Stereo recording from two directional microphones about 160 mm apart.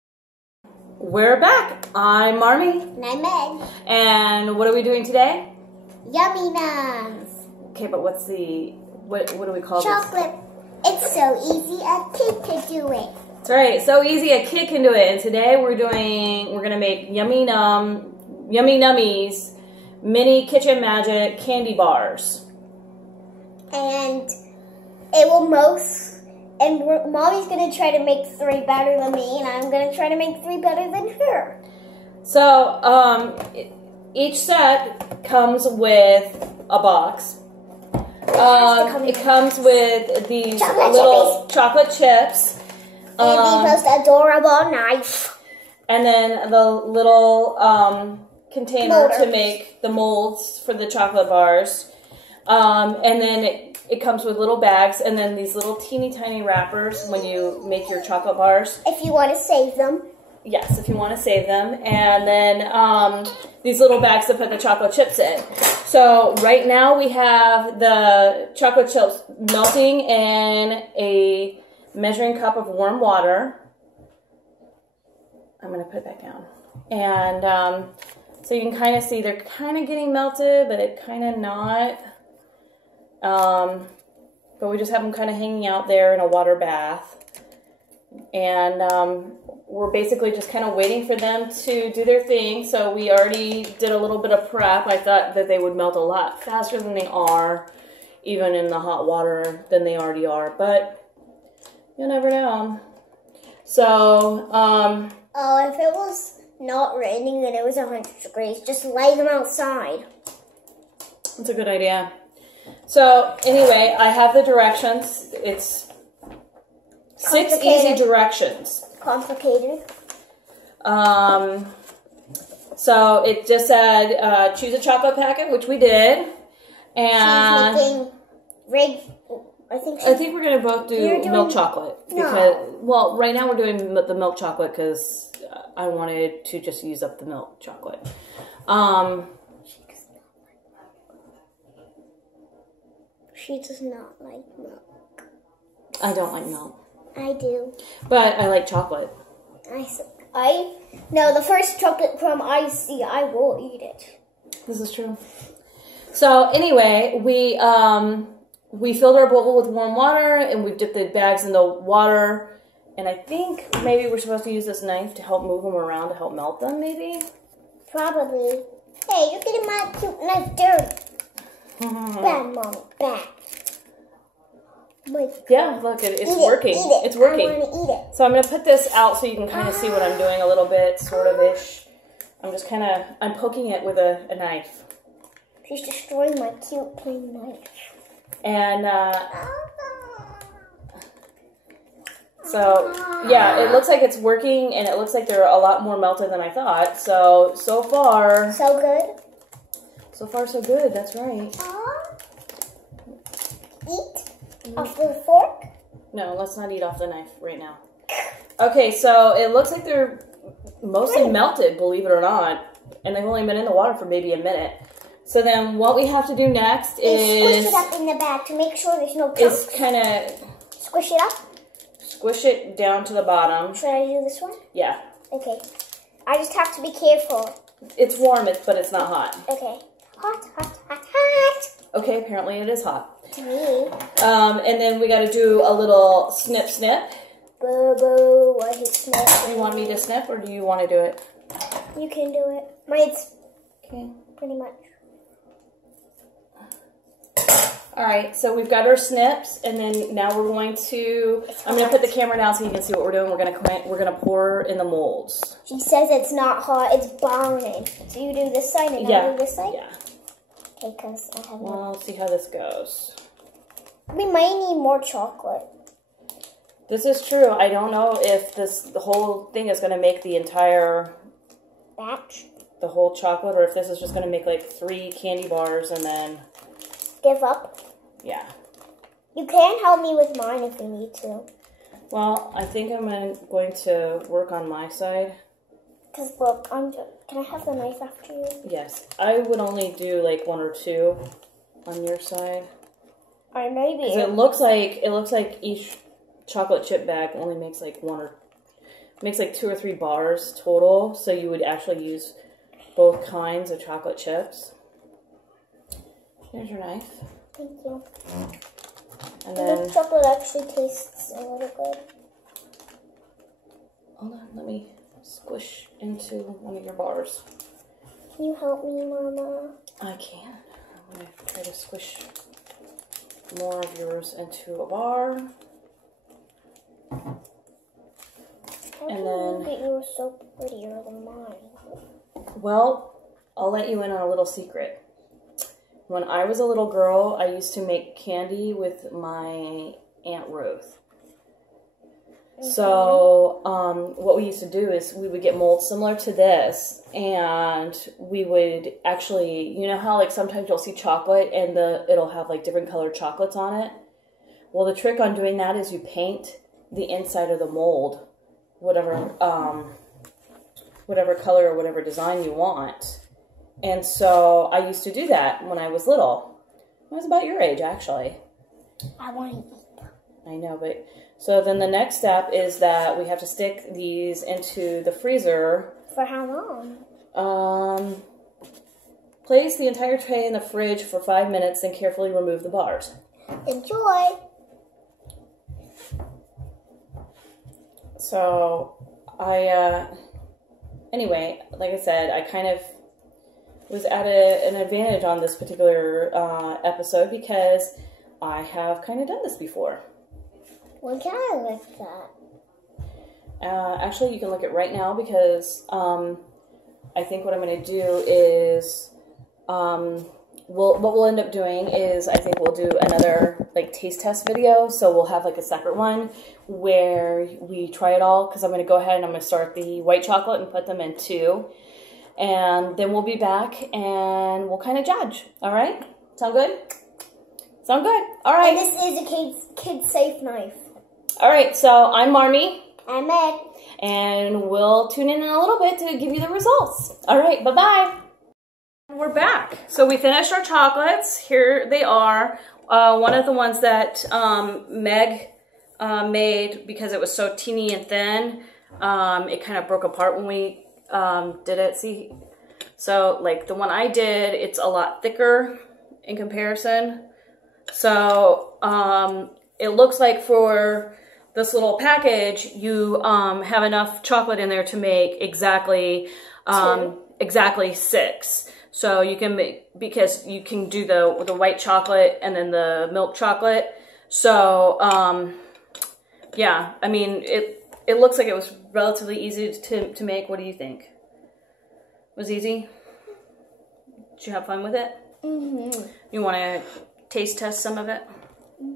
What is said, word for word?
We're back. I'm Marmy. And I'm Meg. And what are we doing today? Yummy Nums. Okay, but what's the, what, what do we call Chocolate. This? It's so easy, a kid can do it. That's right, so easy, a kid can do it. And today we're doing, we're gonna make Yummy Num, Yummy Nummies mini Kitchen Magic candy bars. And it will most, and we're, Mommy's gonna try to make three better than me, and I'm gonna try to make three better than her. So, um, each set comes with a box. Um, it comes with these chocolate little chippies. chocolate chips. And um, the most adorable knife. And then the little um, container Molders. to make the molds for the chocolate bars. Um, and then it, it comes with little bags and then these little teeny tiny wrappers when you make your chocolate bars. If you want to save them. Yes, if you want to save them. And then um, these little bags to put the chocolate chips in. So right now we have the chocolate chips melting in a measuring cup of warm water. I'm going to put it back down. And um, so you can kind of see they're kind of getting melted, but it kind of not. Um, but we just have them kind of hanging out there in a water bath. And um, we're basically just kind of waiting for them to do their thing. So we already did a little bit of prep. I thought that they would melt a lot faster than they are, even in the hot water than they already are. But you never know. So, um... oh, if it was not raining and it was one hundred degrees, just lay them outside. That's a good idea. So, anyway, I have the directions. It's six easy directions. Complicated. Um, so, it just said, uh, choose a chocolate packet, which we did. And she's making rig... I think, I think we're going to both do doing, milk chocolate. Because, no. Well, right now we're doing the milk chocolate because I wanted to just use up the milk chocolate. Um, she does not like milk. I don't like milk. I do. But I like chocolate. I, I, no, the first chocolate crumb I see, I will eat it. This is true. So, anyway, we... Um, We filled our bowl with warm water, and we dipped the bags in the water. And I think maybe we're supposed to use this knife to help move them around, to help melt them, maybe? Probably. Hey, you're getting my cute knife dirty. Bad, Mommy, bad. Yeah, look, it, it's eat working. It, eat it. It's working. I want to eat it. So I'm going to put this out so you can kind of see what I'm doing a little bit, sort of-ish. I'm just kind of, I'm poking it with a, a knife. She's destroying my cute plain knife. And, uh, so, yeah, it looks like it's working, and it looks like they're a lot more melted than I thought. So, so far... So good? So far, so good. That's right. Eat off the fork? No, let's not eat off the knife right now. Okay, so it looks like they're mostly melted, believe it or not. And they've only been in the water for maybe a minute. So then what we have to do next is... Squish it up in the bag to make sure there's no chunks. Is kind of... Squish it up? Squish it down to the bottom. Should I do this one? Yeah. Okay. I just have to be careful. It's warm, but it's not hot. Okay. Hot, hot, hot, hot. Okay, apparently it is hot. To me. Um, and then we got to do a little snip, snip. Boo, boo. What is snip? Do you want me to snip, or do you want to do it? You can do it. Mine's okay. Pretty much. All right, so we've got our snips, and then now we're going to, I'm going to put the camera down so you can see what we're doing. We're going to we're going to pour in the molds. She says it's not hot, it's burning. So you do this side and yeah. I do this side? Yeah. Okay, because I have Well, let's see how this goes. We might need more chocolate. This is true. I don't know if this the whole thing is going to make the entire batch, the whole chocolate, or if this is just going to make like three candy bars and then give up. Yeah. You can help me with mine if you need to. Well, I think I'm going to work on my side. Cause look, I'm. Just, can I have the knife after you? Yes, I would only do like one or two on your side. Or maybe. Cause it looks like it looks like each chocolate chip bag only makes like one or makes like two or three bars total. So you would actually use both kinds of chocolate chips. Here's your knife. Thank you. And then the chocolate actually tastes a little good. Hold on, let me squish into one of your bars. Can you help me, Mama? I can. I'm going to try to squish more of yours into a bar. How and then that yours so prettier than mine? Well, I'll let you in on a little secret. When I was a little girl, I used to make candy with my Aunt Ruth. Mm-hmm. So um, what we used to do is we would get molds similar to this, and we would actually, you know how like sometimes you'll see chocolate and the it'll have like different colored chocolates on it? Well, the trick on doing that is you paint the inside of the mold, whatever, um, whatever color or whatever design you want. And so I used to do that when I was little. I was about your age, actually. I want to eat them. I know, but... So then the next step is that we have to stick these into the freezer. For how long? Um, place the entire tray in the fridge for five minutes, then carefully remove the bars. Enjoy! So, I, uh... Anyway, like I said, I kind of... was at a, an advantage on this particular uh, episode because I have kind of done this before. When can I look at that? Uh, actually, you can look at it right now because um, I think what I'm going to do is, um, we'll, what we'll end up doing is I think we'll do another like taste test video. So we'll have like a separate one where we try it all because I'm going to go ahead and I'm going to start the white chocolate and put them in two. And then we'll be back and we'll kind of judge. All right? Sound good? Sound good. All right. And this is a kid's, kid safe knife. All right. So I'm Marmy. I'm Meg. And we'll tune in in a little bit to give you the results. All right. Bye-bye. We're back. So we finished our chocolates. Here they are. Uh, one of the ones that um, Meg uh, made because it was so teeny and thin. Um, it kind of broke apart when we Um, did it see? So like the one I did, it's a lot thicker in comparison. So um, it looks like for this little package, you um, have enough chocolate in there to make exactly um, exactly six. So you can make, because you can do the the white chocolate and then the milk chocolate. So um, yeah, I mean it. It looks like it was relatively easy to, to make. What do you think? Was it easy? Did you have fun with it? Mm-hmm. You want to taste test some of it?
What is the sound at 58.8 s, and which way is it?
A woman's voice, 5° left (ahead or behind).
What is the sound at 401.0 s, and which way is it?
A child's voice, 15° left (ahead or behind).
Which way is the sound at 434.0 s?
30° right (ahead or behind).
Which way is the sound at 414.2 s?
25° right (ahead or behind).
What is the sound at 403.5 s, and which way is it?
Speech, 30° right (ahead or behind).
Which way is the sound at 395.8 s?
30° right (ahead or behind).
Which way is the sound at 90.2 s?
35° right (ahead or behind).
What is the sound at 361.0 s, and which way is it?
Speech, 20° right (ahead or behind).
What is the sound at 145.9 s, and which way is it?
A woman's voice, 25° right (ahead or behind).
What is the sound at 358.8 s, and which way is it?
Speech, 30° right (ahead or behind).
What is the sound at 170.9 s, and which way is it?
Typing, 65° right (ahead or behind).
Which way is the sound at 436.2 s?
35° right (ahead or behind).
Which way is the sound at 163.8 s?
10° right (ahead or behind).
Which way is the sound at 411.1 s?
30° right (ahead or behind).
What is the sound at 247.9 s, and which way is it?
A woman's voice, 40° right (ahead or behind).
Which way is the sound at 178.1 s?
45° right (ahead or behind).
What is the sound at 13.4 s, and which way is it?
A woman's voice, 20° right (ahead or behind).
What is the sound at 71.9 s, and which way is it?
Speech, 20° right (ahead or behind).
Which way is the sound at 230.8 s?
20° left (ahead or behind).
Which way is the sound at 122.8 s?
25° right (ahead or behind).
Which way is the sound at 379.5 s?
30° right (ahead or behind).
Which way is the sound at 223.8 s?
15° left (ahead or behind).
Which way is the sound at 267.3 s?
40° right (ahead or behind).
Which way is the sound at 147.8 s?
30° right (ahead or behind).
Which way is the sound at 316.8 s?
30° right (ahead or behind).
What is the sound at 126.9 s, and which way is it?
A woman's voice, 30° right (ahead or behind).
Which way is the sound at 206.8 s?
30° right (ahead or behind).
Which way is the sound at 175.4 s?
45° right (ahead or behind).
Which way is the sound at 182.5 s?
25° right (ahead or behind).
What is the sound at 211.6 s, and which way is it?
Speech, 25° right (ahead or behind).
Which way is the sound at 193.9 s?
25° right (ahead or behind).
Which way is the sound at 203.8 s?
10° left (ahead or behind).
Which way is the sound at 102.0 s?
25° right (ahead or behind).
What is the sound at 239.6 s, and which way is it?
A woman's voice, 30° right (ahead or behind).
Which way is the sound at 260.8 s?
10° left (ahead or behind).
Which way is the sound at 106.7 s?
5° left (ahead or behind).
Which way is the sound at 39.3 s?
30° right (ahead or behind).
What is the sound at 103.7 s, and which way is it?
Speech, 35° right (ahead or behind).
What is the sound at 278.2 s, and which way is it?
Speech, 45° right (ahead or behind).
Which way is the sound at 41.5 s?
30° right (ahead or behind).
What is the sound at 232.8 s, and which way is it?
A woman's voice, 25° right (ahead or behind).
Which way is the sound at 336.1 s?
25° right (ahead or behind).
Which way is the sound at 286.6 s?
15° left (ahead or behind).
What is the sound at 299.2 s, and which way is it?
Speech, 30° right (ahead or behind).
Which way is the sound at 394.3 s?
30° right (ahead or behind).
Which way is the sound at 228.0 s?
30° right (ahead or behind).